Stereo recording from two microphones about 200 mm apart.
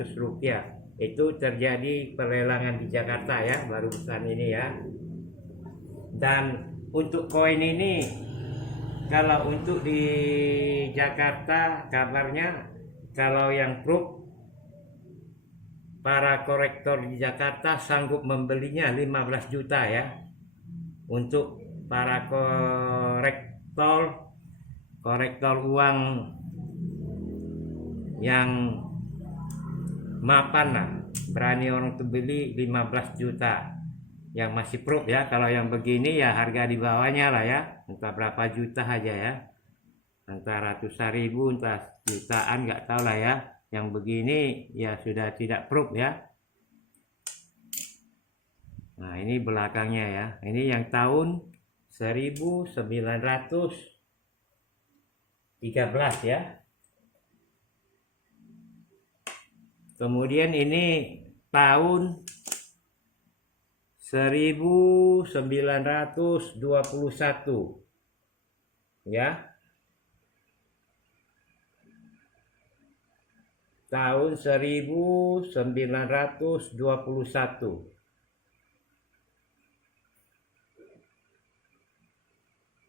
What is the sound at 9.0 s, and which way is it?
Speech, 55° left (ahead or behind).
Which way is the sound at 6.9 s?
55° left (ahead or behind).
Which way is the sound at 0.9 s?
55° left (ahead or behind).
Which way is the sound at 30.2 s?
55° left (ahead or behind).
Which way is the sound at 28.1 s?
55° left (ahead or behind).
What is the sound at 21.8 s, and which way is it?
Speech, 55° left (ahead or behind).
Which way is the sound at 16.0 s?
60° left (ahead or behind).